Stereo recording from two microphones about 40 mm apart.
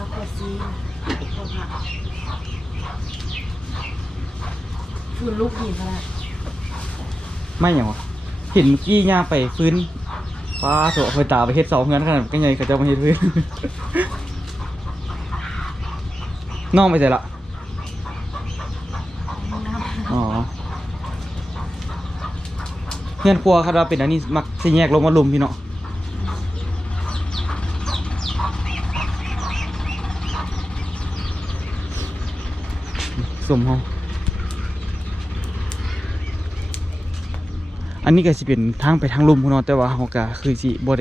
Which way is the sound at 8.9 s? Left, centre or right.
Right.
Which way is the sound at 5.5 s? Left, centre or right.
Centre.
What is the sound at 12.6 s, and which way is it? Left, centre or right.
Speech, right.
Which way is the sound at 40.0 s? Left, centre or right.
Right.